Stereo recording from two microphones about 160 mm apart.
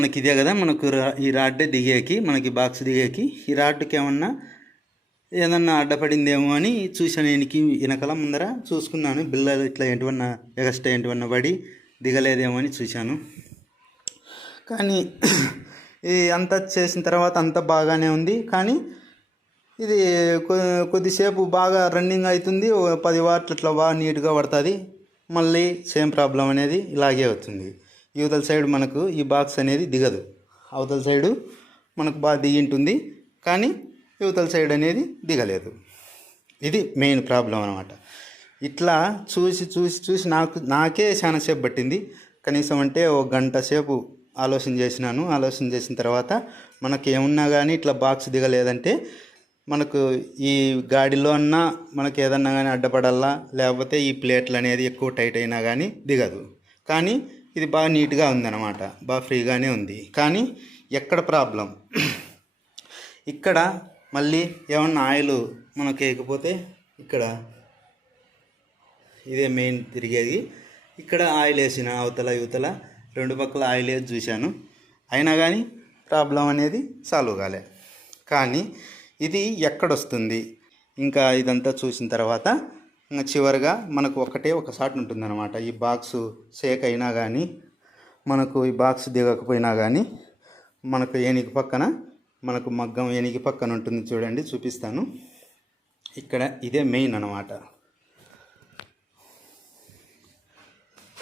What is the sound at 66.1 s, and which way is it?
A man's voice, 25° right (ahead or behind).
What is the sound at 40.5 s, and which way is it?
Speech, 10° left (ahead or behind).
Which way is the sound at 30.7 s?
40° left (ahead or behind).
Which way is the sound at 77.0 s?
5° left (ahead or behind).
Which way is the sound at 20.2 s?
20° left (ahead or behind).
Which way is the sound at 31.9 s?
15° left (ahead or behind).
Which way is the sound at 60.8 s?
Centre (ahead or behind).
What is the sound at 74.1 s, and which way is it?
Speech, 5° left (ahead or behind).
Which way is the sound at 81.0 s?
10° left (ahead or behind).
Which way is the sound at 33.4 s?
Centre (ahead or behind).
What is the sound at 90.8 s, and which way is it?
Speech, 10° left (ahead or behind).